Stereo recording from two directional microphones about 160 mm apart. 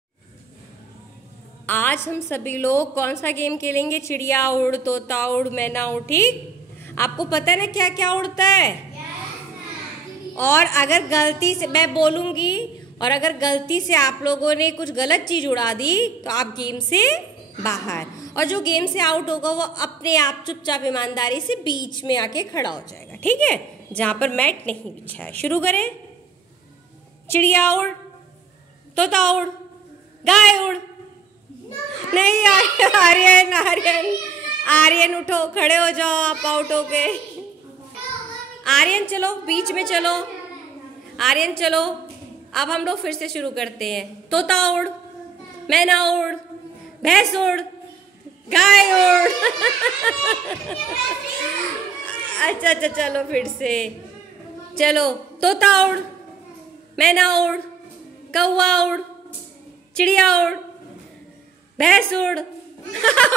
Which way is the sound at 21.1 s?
25° left (ahead or behind).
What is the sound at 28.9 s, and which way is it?
A woman's voice, 5° left (ahead or behind).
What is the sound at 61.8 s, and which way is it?
A woman's voice, 5° left (ahead or behind).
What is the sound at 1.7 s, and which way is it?
A woman's voice, 10° left (ahead or behind).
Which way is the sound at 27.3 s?
15° left (ahead or behind).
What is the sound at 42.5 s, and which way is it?
A woman's voice, centre (ahead or behind).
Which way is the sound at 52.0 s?
10° left (ahead or behind).